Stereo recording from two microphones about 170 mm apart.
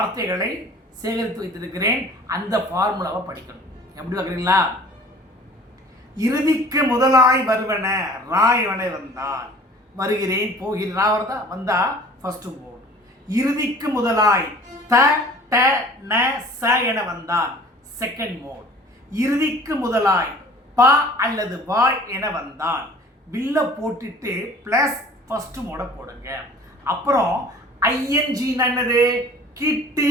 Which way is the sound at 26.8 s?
20° right (ahead or behind).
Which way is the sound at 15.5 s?
20° right (ahead or behind).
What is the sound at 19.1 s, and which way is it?
A man's voice, 15° right (ahead or behind).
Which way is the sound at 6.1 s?
20° right (ahead or behind).